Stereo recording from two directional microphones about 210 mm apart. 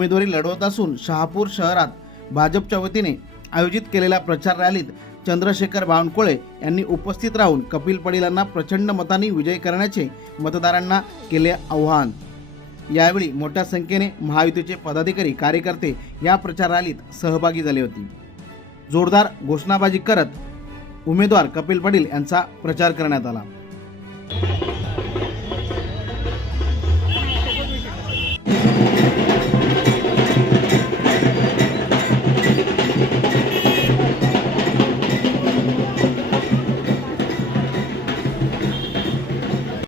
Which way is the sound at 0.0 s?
20° left (ahead or behind).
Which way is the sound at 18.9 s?
20° left (ahead or behind).